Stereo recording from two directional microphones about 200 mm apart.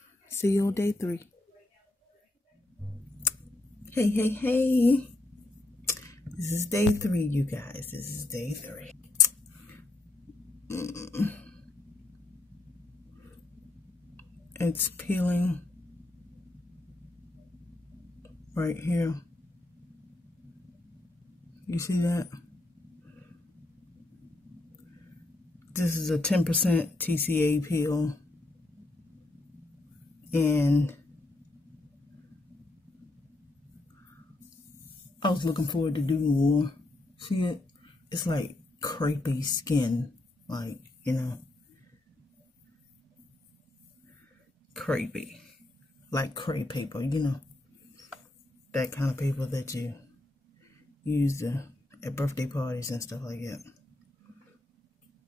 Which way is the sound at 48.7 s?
15° left (ahead or behind).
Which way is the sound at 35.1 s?
25° left (ahead or behind).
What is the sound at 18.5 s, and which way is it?
Speech, 15° left (ahead or behind).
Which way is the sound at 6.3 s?
15° left (ahead or behind).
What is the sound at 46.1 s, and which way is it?
Speech, 15° left (ahead or behind).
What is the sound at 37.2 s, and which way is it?
Speech, 25° left (ahead or behind).